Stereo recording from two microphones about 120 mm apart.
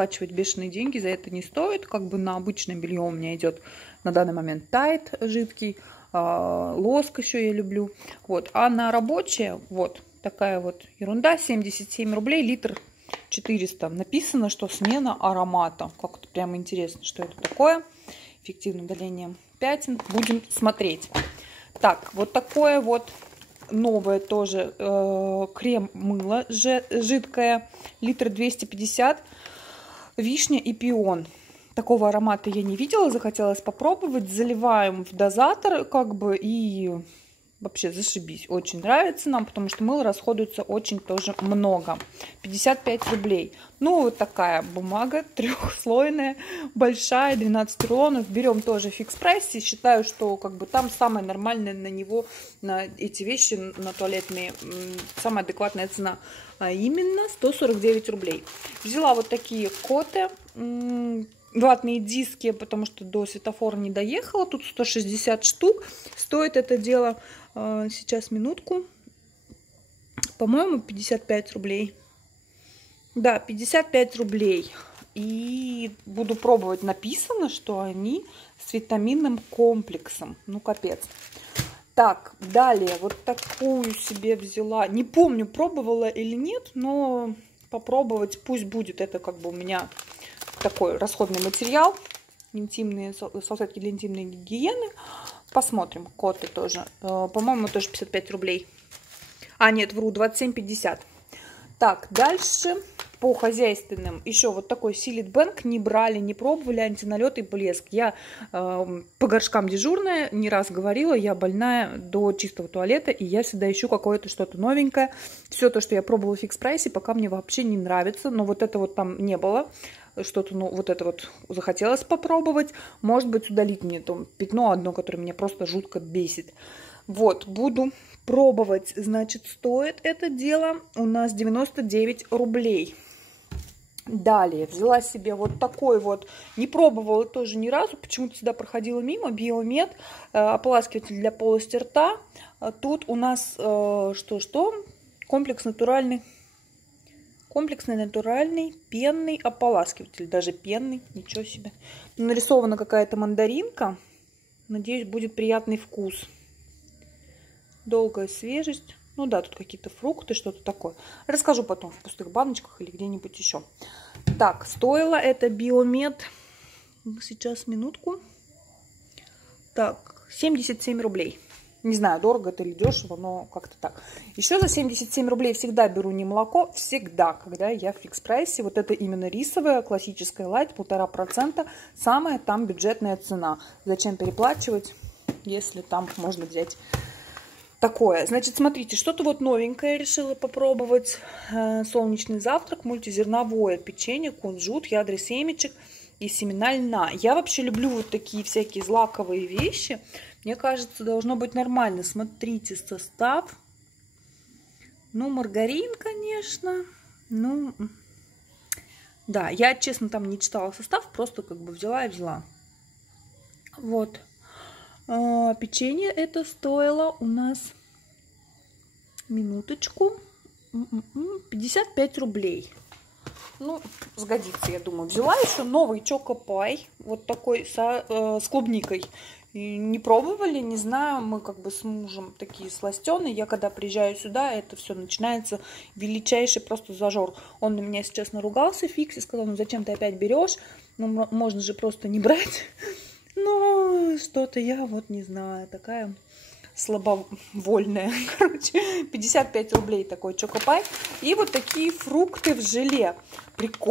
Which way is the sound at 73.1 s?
5° left (ahead or behind).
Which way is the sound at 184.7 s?
25° right (ahead or behind).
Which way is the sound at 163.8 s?
30° right (ahead or behind).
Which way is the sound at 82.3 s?
15° right (ahead or behind).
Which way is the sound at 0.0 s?
5° right (ahead or behind).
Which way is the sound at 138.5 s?
10° right (ahead or behind).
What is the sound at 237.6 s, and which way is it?
Speech, 15° left (ahead or behind).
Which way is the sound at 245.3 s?
80° left.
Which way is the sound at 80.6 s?
25° right (ahead or behind).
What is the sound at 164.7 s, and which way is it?
Speech, 5° right (ahead or behind).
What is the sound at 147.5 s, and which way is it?
Speech, 5° right (ahead or behind).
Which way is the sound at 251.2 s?
20° right (ahead or behind).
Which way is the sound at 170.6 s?
20° right (ahead or behind).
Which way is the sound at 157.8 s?
10° right (ahead or behind).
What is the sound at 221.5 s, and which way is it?
Speech, 50° left (ahead or behind).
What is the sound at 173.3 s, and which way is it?
Speech, 10° right (ahead or behind).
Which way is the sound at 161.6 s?
10° right (ahead or behind).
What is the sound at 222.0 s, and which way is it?
A woman's voice, 30° left (ahead or behind).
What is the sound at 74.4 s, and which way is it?
Speech, 10° right (ahead or behind).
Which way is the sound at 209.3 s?
5° right (ahead or behind).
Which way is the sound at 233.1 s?
10° left (ahead or behind).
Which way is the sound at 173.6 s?
30° right (ahead or behind).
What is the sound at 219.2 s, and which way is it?
Speech, 55° left (ahead or behind).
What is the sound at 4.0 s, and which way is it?
Speech, 25° right (ahead or behind).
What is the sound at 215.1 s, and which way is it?
Speech, 30° left (ahead or behind).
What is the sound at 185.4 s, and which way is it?
Speech, 40° right (ahead or behind).